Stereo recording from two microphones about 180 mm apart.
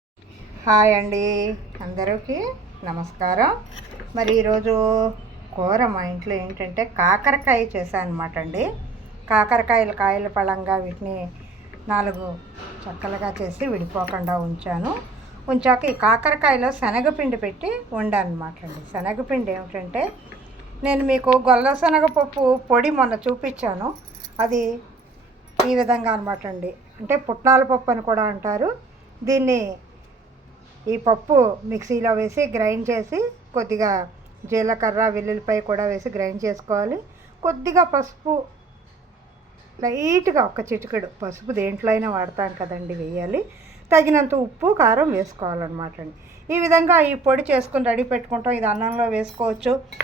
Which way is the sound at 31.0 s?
30° right (ahead or behind).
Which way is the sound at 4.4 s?
20° right (ahead or behind).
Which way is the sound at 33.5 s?
15° right (ahead or behind).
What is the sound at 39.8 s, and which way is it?
A woman's voice, 20° right (ahead or behind).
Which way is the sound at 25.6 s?
5° right (ahead or behind).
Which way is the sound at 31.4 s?
15° right (ahead or behind).